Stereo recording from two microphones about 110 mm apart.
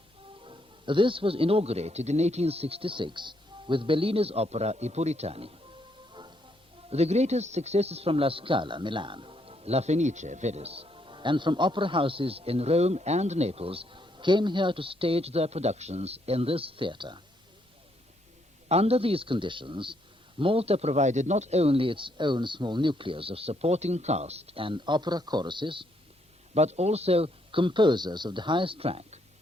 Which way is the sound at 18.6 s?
70° right (ahead or behind).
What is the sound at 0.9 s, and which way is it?
Speech, 50° right (ahead or behind).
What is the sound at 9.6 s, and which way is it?
A man's voice, 80° right.